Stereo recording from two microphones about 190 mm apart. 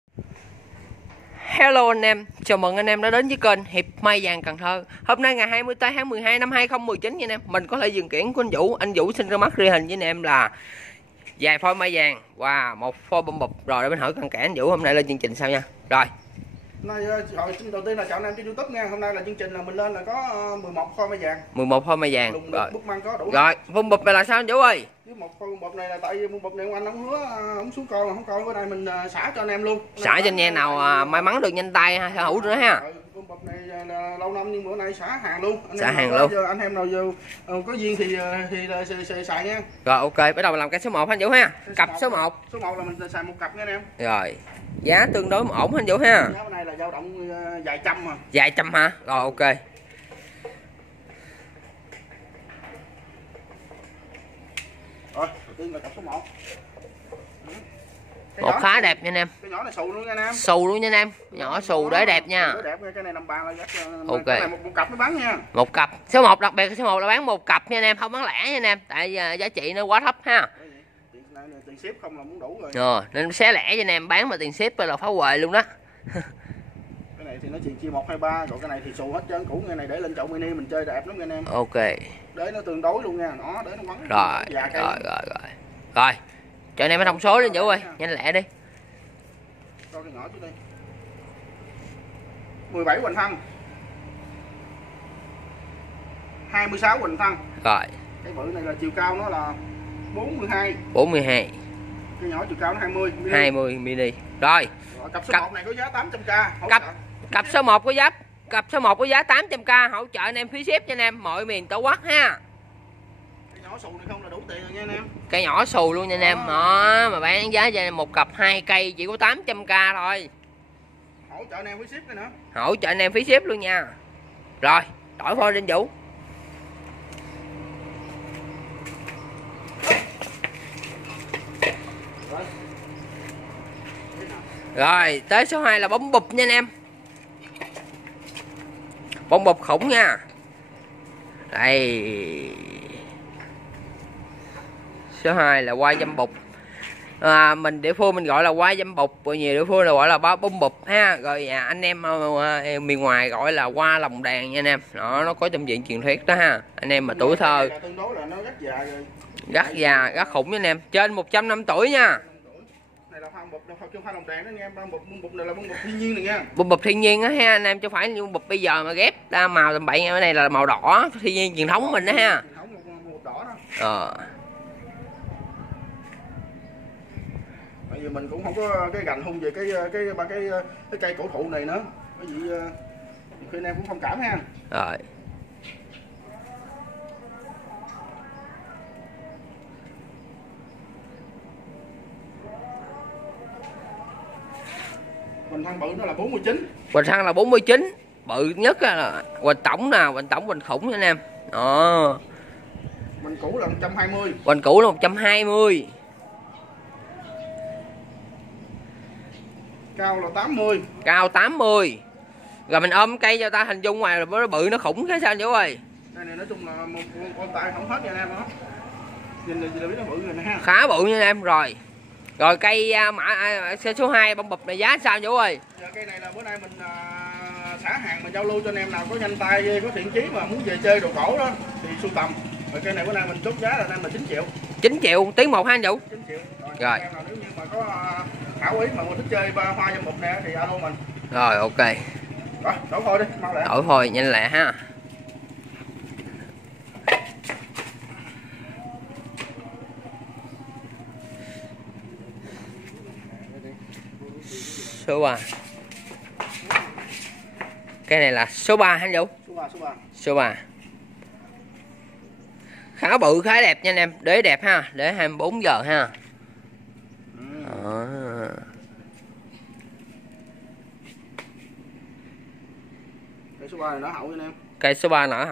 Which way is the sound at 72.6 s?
5° left (ahead or behind).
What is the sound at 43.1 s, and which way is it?
Speech, 5° left (ahead or behind).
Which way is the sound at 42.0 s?
20° left (ahead or behind).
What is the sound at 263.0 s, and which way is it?
A man's voice, centre (ahead or behind).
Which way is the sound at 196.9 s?
5° left (ahead or behind).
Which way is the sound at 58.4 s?
5° left (ahead or behind).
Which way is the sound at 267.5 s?
Centre (ahead or behind).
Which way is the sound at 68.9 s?
Centre (ahead or behind).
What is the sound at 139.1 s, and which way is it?
Speech, 5° left (ahead or behind).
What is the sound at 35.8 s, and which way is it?
A man's voice, 10° left (ahead or behind).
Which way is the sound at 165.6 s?
5° left (ahead or behind).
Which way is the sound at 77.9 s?
5° left (ahead or behind).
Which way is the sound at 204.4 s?
5° left (ahead or behind).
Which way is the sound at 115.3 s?
Centre (ahead or behind).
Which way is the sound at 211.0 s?
5° left (ahead or behind).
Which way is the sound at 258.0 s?
5° left (ahead or behind).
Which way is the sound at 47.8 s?
Centre (ahead or behind).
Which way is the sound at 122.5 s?
5° left (ahead or behind).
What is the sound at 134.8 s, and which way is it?
Speech, 5° left (ahead or behind).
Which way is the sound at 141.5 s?
5° left (ahead or behind).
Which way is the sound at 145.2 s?
5° left (ahead or behind).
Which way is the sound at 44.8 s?
15° left (ahead or behind).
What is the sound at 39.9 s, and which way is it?
Speech, 10° left (ahead or behind).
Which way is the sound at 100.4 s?
5° left (ahead or behind).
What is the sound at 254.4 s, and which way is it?
Snort, centre (ahead or behind).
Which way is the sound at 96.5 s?
Centre (ahead or behind).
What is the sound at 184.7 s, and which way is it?
A man's voice, 5° left (ahead or behind).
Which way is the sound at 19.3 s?
10° left (ahead or behind).